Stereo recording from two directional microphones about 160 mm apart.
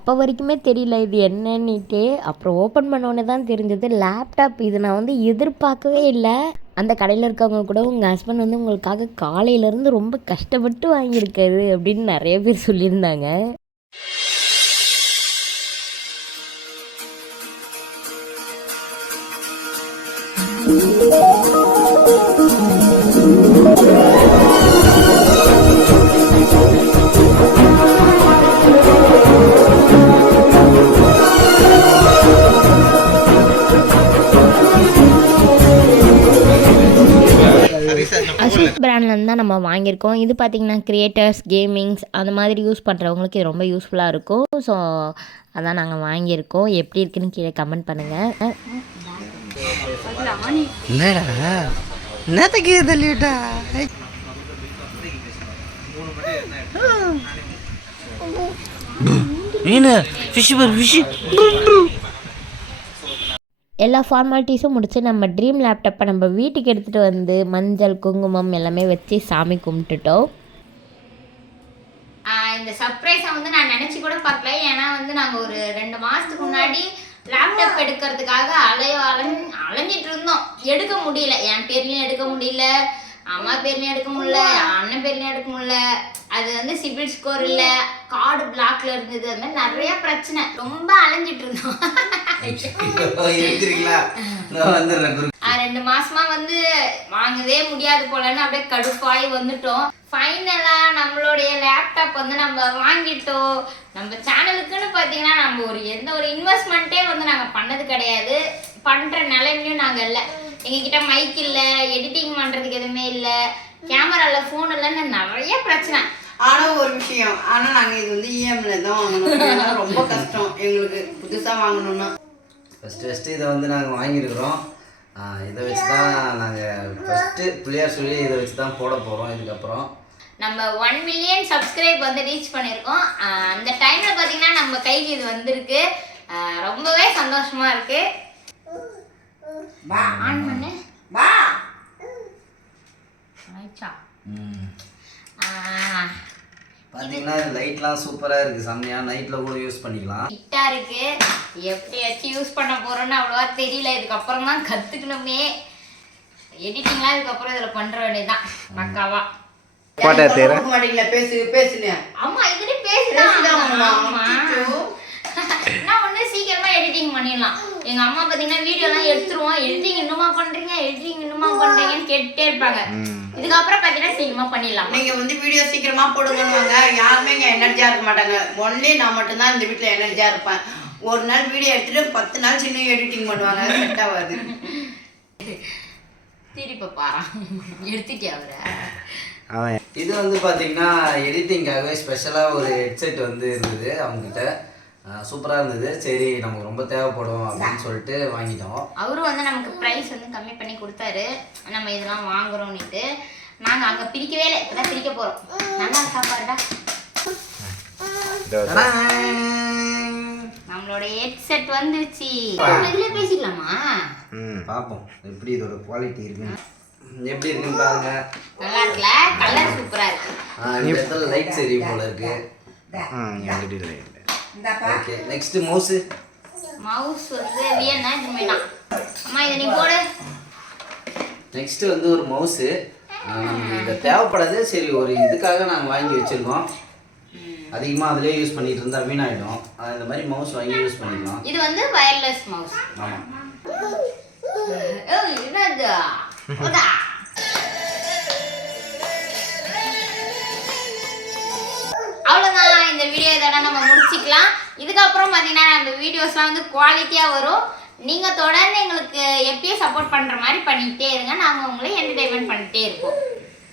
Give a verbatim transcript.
அப்போ வரைக்குமே தெரியல இது என்னன்னுட்டு. அப்புறம் ஓப்பன் பண்ணோன்னே தான் தெரிஞ்சது லேப்டாப். இது நான் வந்து எதிர்பார்க்கவே இல்லை. அந்த கடையில் இருக்கவங்க கூட உங்கள் ஹஸ்பண்ட் வந்து உங்களுக்காக காலையிலேருந்து ரொம்ப கஷ்டப்பட்டு வாங்கியிருக்காரு அப்படின்னு நிறைய பேர் சொல்லியிருந்தாங்க. அசூஸ் பிராண்ட்லேருந்து தான் நம்ம வாங்கியிருக்கோம். இது பார்த்திங்கன்னா கிரியேட்டர்ஸ், கேமிங்ஸ் அந்த மாதிரி யூஸ் பண்ணுறவங்களுக்கு இது ரொம்ப யூஸ்ஃபுல்லாக இருக்கும். ஸோ அதான் நாங்கள் வாங்கியிருக்கோம். எப்படி இருக்குன்னு கீழே கமெண்ட் பண்ணுங்கள். என்னடா என்னத்துக்கு தள்ளிவிட்டா மீன் ஃபிஷ் பர் ஃபிஷ். எல்லா ஃபார்மாலிட்டிஸும் முடிச்சு நம்ம ட்ரீம் லேப்டாப்பை நம்ம வீட்டுக்கு எடுத்துகிட்டு வந்து மஞ்சள் குங்குமம் எல்லாமே வச்சு சாமி கும்பிட்டுட்டோம். இந்த சர்ப்ரைஸை வந்து நான் நினச்சி கூட பார்க்கல. ஏன்னா வந்து நாங்கள் ஒரு ரெண்டு மாதத்துக்கு முன்னாடி லேப்டாப் எடுக்கிறதுக்காக அலைய அலைஞ அலைஞ்சிட்டு இருந்தோம். எடுக்க முடியல, என் பேர்லேயும் எடுக்க முடியல, அம்மா பேர்லேயும் எடுக்க முடியல, அண்ணன் பேர்லேயும் எடுக்க முடியல. அது வந்து சிபில் ஸ்கோர் இல்லை, கார்டு பிளாக்ல இருந்தது, அது மாதிரி நிறைய பிரச்சனை. ரொம்ப அலைஞ்சிட்டு இருந்தோம். ரெண்டு மாசமா வந்து வாங்கவே முடியாது போலன்னு அப்படியே கடுப்பாய் வந்துட்டோம். ஃபைனலா நம்மளுடைய லேப்டாப் வந்து நம்ம வாங்கிட்டோம். நம்ம சேனலுக்குன்னு பார்த்தீங்கன்னா நம்ம ஒரு எந்த ஒரு இன்வெஸ்ட்மெண்ட்டே வந்து நாங்கள் பண்ணது கிடையாது. பண்ணுற நிலைமையும் நாங்கள் இல்லை. எங்ககிட்ட மைக் இல்லை, எடிட்டிங் பண்ணுறதுக்கு எதுவுமே இல்லை, கேமராவில் ஃபோன் இல்லைன்னு நிறைய பிரச்சனை. ஆனால் ஒரு விஷயம், ஆனால் நாங்கள் இது வந்து இஎம்ஐல தான் வாங்கணும். ரொம்ப கஷ்டம் எங்களுக்கு புதுசாக வாங்கணும்னா. ஃபஸ்ட்டு ஃபஸ்ட்டு இதை வந்து நாங்கள் வாங்கியிருக்கிறோம். இதை வச்சு தான் நாங்கள் ஃபஸ்ட்டு பிள்ளையார் சொல்லி இதை வச்சு தான் போட போகிறோம். இதுக்கப்புறம் நம்ம ஒன் மில்லியன் சப்ஸ்கிரைப் வந்து ரீச் பண்ணியிருக்கோம். அந்த டைமில் பார்த்தீங்கன்னா நம்ம கைக்கு இது வந்திருக்கு. ரொம்பவே சந்தோஷமாக இருக்குது. ஆன் பண்ணு வா ஆயிச்சா. பார்த்தீங்கன்னா லைட்லாம் சூப்பராக இருக்குது, செம்மையாக. நைட்டில் கூட யூஸ் பண்ணிக்கலாம். ஹிட்டாக இருக்குது. எப்படியாச்சும் யூஸ் பண்ண போகிறோன்னு அவ்வளோவா தெரியல. இதுக்கப்புறம் தான் கற்றுக்கணுமே. எடிட்டிங்லாம் இதுக்கப்புறம் இதில் பண்ணுற வேண்டியதுதான் பக்காவா. பேசு பேசுனே. ஆமாம், இதுன்னு பேசுதான். நான் ஒன்று சீக்கிரமாக எடிட்டிங் பண்ணிடலாம். எங்கள் அம்மா பார்த்தீங்கன்னா வீடியோலாம் எடுத்துருவோம். எடிட்டிங் இன்னுமா பண்ணுறீங்க, எடிட்டிங் இன்னுமா பண்ணுறீங்கன்னு கேட்டுட்டே இருப்பாங்க. இதுக்கப்புறம் பார்த்தீங்கன்னா சீக்கிரமா பண்ணிடலாம். நீங்கள் வந்து வீடியோ சீக்கிரமா போடுங்கன்னு யாருமே இங்கே எனர்ஜியாக இருக்க மாட்டாங்க. ஒன்லி நான் மட்டும்தான் இந்த வீட்டில் எனர்ஜியாக இருப்பேன். ஒரு நாள் வீடியோ எடுத்துட்டு பத்து நாள் சின்ன எடிட்டிங் பண்ணுவாங்க. செட் ஆகாது. திருப்பி பாரா எடுத்துட்டே அவரை. இது வந்து பார்த்தீங்கன்னா எடிட்டிங்காகவே ஸ்பெஷலாக ஒரு ஹெட்செட் வந்து இருந்தது அவங்ககிட்ட. சூப்பராக இருந்தது. சரி நமக்கு ரொம்ப தேவைப்படும் அப்படின்னு சொல்லிட்டு வாங்கிட்டோம். அவரும் வந்து நமக்கு ப்ரைஸ் வந்து கம்மி பண்ணி கொடுத்தாரு. நம்ம இதெல்லாம் வாங்குறோம்னுட்டு நாங்கள் அங்கே பிரிக்கவே இல்லை. இப்போ தான் பிரிக்க போகிறோம். நல்லா சாப்பாடுடா. நம்மளோட ஹெட்செட் வந்துருச்சு. இதில் பேசிக்கலாமா? ம் பார்ப்போம் எப்படி இதோட குவாலிட்டி இருக்குன்னு. எப்படி இருக்குன்னு பாருங்க. நல்லா இருக்குல்ல? கலர் சூப்பராக இருக்கு. இந்த இடத்துல லைட் சரி போல இருக்கு. Okay next mouse. மவுஸ் வந்து வியன்னா இதுமேனா. அம்மா இத நீ போடு. நெக்ஸ்ட் வந்து ஒரு மவுஸ். நமக்கு இது தேவைப்படாது. சரி ஒரு இதுக்காக நாங்க வாங்கி வச்சிருக்கோம். அதிகமா அதிலே யூஸ் பண்ணிட்டு இருந்தா வீணாயிடும். இந்த மாதிரி மவுஸ் வாங்கி யூஸ் பண்ணிக்கலாம். இது வந்து வயர்லெஸ் மவுஸ். ஆமா. ஏய் என்னடா? ஓடா. அவ்வளோதான். இந்த வீடியோ இதோட நம்ம முடிச்சுக்கலாம். இதுக்கப்புறம் பார்த்தீங்கன்னா நம்ம வீடியோஸ்லாம் வந்து குவாலிட்டியாக வரும். நீங்கள் தொடர்ந்து எங்களுக்கு எப்பயும் சப்போர்ட் பண்ணுற மாதிரி பண்ணிகிட்டே இருங்க. நாங்கள் உங்களை என்டர்டெயின்மெண்ட் பண்ணிகிட்டே இருப்போம்.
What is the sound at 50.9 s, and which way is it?
Speech, 5° right (ahead or behind).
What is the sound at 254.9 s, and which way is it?
A woman's voice, centre (ahead or behind).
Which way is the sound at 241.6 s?
10° left (ahead or behind).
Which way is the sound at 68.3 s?
15° right (ahead or behind).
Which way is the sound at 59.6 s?
Centre (ahead or behind).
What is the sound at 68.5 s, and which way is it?
A woman's voice, 35° right (ahead or behind).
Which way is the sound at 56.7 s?
65° right (ahead or behind).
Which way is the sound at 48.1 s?
30° right (ahead or behind).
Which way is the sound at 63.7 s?
45° right (ahead or behind).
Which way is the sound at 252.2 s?
5° left (ahead or behind).